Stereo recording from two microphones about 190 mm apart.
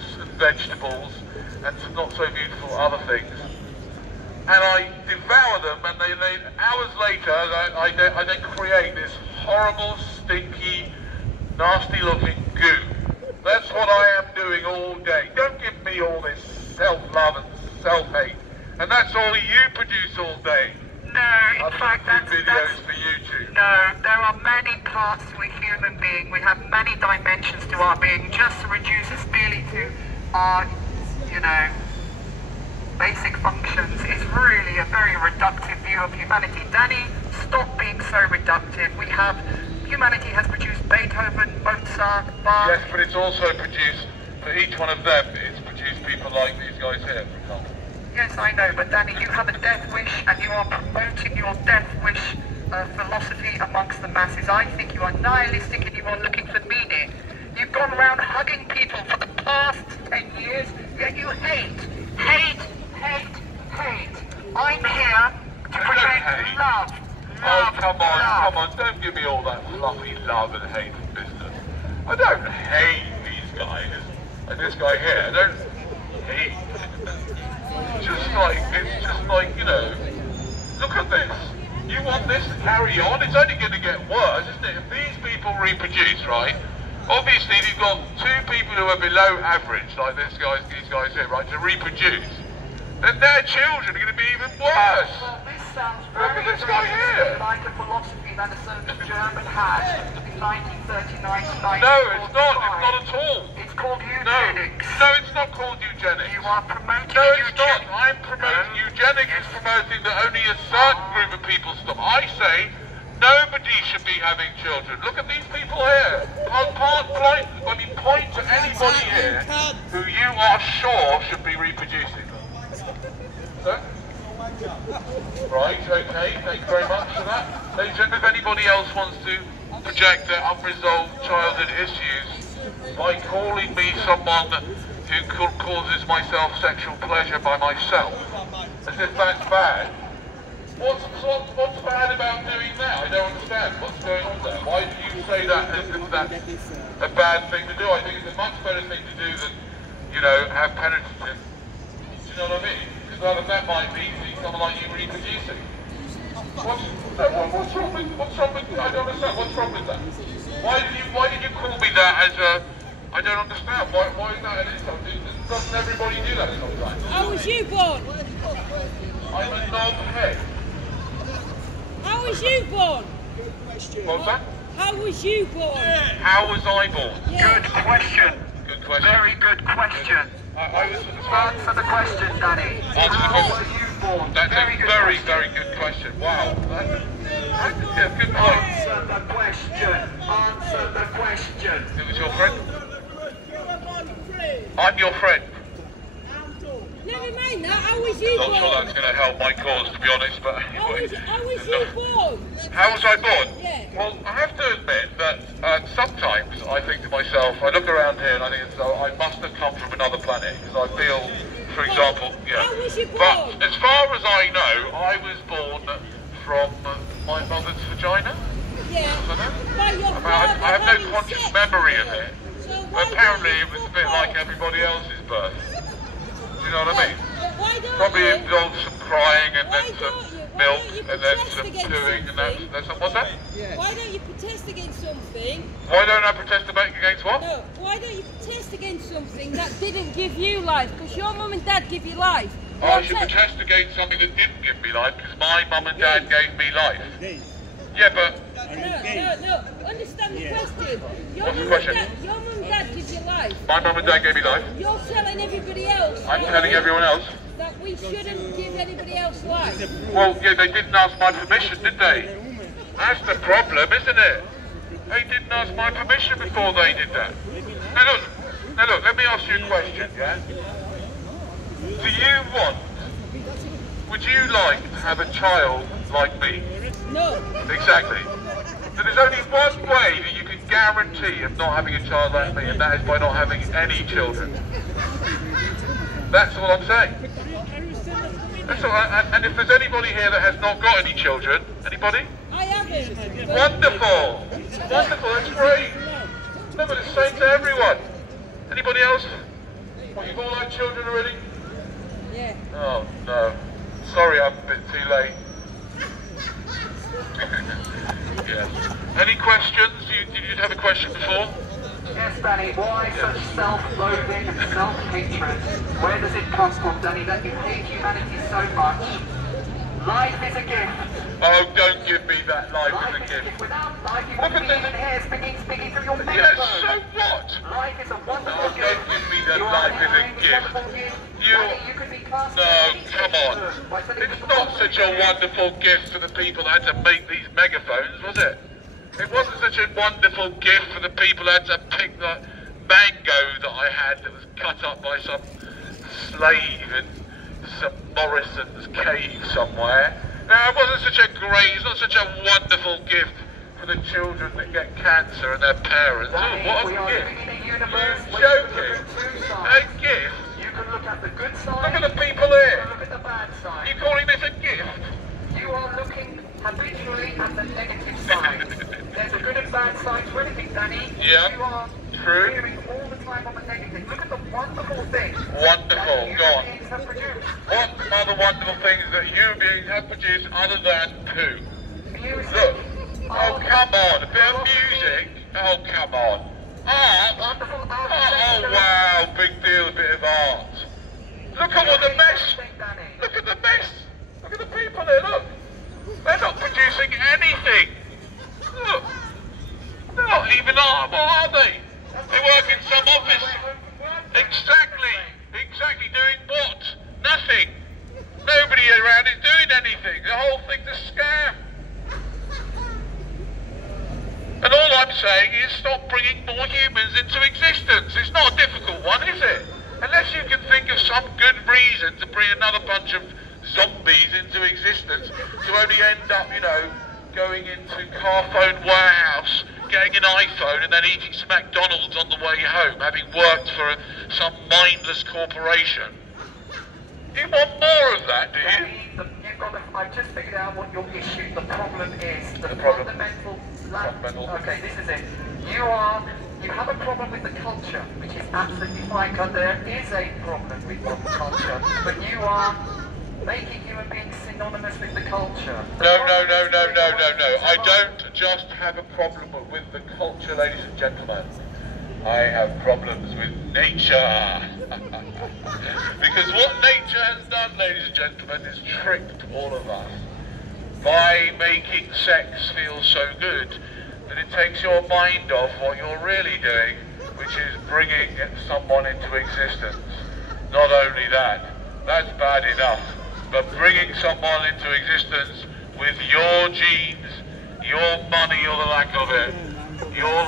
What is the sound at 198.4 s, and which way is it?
Speech, 30° right (ahead or behind).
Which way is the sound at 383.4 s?
20° left (ahead or behind).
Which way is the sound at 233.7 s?
35° left (ahead or behind).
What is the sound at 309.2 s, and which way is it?
A man's voice, 10° left (ahead or behind).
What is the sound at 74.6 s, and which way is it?
A man's voice, 5° left (ahead or behind).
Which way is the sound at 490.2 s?
10° left (ahead or behind).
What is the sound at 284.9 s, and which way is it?
Snicker, 55° left (ahead or behind).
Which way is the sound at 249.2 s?
50° left (ahead or behind).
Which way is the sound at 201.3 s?
35° left (ahead or behind).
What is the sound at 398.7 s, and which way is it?
Children playing, centre (ahead or behind).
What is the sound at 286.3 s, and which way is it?
Speech, 5° left (ahead or behind).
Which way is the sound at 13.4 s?
5° left (ahead or behind).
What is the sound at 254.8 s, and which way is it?
Speech, 55° left (ahead or behind).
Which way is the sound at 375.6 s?
15° left (ahead or behind).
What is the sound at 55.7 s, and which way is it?
Vehicle, 5° left (ahead or behind).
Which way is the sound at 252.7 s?
50° left (ahead or behind).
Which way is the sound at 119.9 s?
10° right (ahead or behind).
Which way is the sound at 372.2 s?
15° left (ahead or behind).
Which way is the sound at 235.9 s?
5° left (ahead or behind).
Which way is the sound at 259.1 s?
55° left (ahead or behind).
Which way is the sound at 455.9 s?
15° left (ahead or behind).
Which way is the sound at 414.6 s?
5° left (ahead or behind).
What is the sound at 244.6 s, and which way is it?
Speech, 15° right (ahead or behind).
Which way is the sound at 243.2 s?
60° right (ahead or behind).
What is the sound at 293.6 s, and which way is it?
Speech, centre (ahead or behind).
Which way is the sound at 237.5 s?
35° left (ahead or behind).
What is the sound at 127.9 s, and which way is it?
Speech, centre (ahead or behind).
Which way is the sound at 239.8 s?
15° left (ahead or behind).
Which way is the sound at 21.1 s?
Centre (ahead or behind).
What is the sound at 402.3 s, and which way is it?
A man's voice, 50° right (ahead or behind).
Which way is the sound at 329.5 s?
20° left (ahead or behind).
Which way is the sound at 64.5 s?
5° left (ahead or behind).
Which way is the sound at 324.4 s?
25° left (ahead or behind).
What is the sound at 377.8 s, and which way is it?
A man's voice, 15° left (ahead or behind).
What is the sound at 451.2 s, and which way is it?
Speech, 65° left (ahead or behind).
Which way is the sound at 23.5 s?
Centre (ahead or behind).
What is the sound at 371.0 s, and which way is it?
Speech, 25° left (ahead or behind).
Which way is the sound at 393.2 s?
20° left (ahead or behind).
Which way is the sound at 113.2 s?
Centre (ahead or behind).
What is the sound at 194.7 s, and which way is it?
Speech, 5° left (ahead or behind).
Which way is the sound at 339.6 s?
5° left (ahead or behind).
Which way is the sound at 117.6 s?
20° right (ahead or behind).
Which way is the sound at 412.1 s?
60° left (ahead or behind).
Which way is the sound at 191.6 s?
50° right (ahead or behind).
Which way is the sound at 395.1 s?
10° left (ahead or behind).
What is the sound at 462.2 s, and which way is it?
A man's voice, 20° left (ahead or behind).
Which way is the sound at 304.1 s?
5° right (ahead or behind).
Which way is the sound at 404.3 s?
30° right (ahead or behind).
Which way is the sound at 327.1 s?
20° left (ahead or behind).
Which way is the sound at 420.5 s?
5° left (ahead or behind).